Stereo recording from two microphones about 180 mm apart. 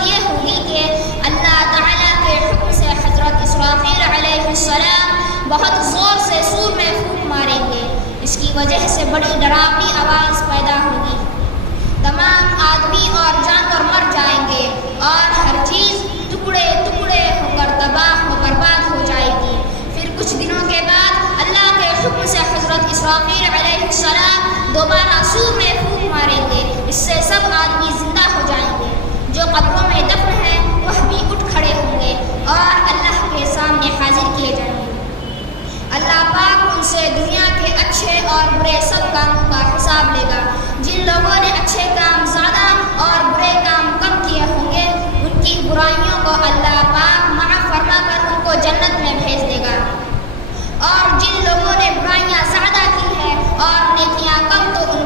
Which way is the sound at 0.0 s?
35° right (ahead or behind).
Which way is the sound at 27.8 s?
35° right (ahead or behind).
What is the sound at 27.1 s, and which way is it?
A woman's voice, 35° right (ahead or behind).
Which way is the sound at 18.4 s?
35° right (ahead or behind).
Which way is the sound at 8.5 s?
35° right (ahead or behind).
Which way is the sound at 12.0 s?
35° right (ahead or behind).